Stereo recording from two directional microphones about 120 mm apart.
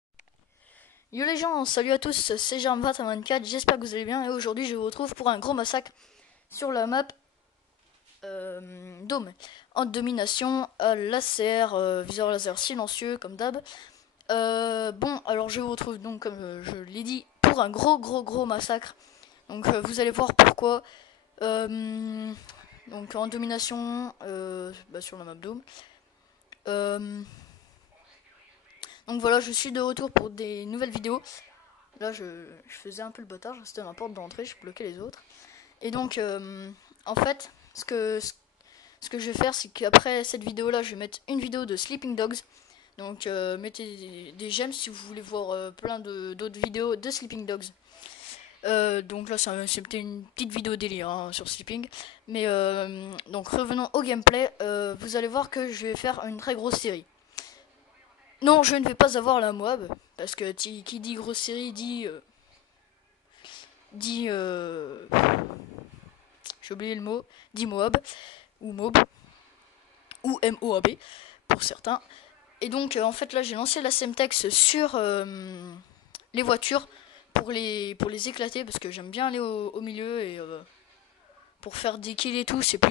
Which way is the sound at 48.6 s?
65° left (ahead or behind).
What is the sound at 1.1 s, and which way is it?
Speech, 30° left (ahead or behind).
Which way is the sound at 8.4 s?
20° left (ahead or behind).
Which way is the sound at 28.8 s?
35° left (ahead or behind).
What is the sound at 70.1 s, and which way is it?
Speech, 45° left (ahead or behind).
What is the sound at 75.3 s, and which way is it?
Speech, 35° left (ahead or behind).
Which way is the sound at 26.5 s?
40° left (ahead or behind).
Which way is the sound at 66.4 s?
40° left (ahead or behind).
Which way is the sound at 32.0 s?
25° left (ahead or behind).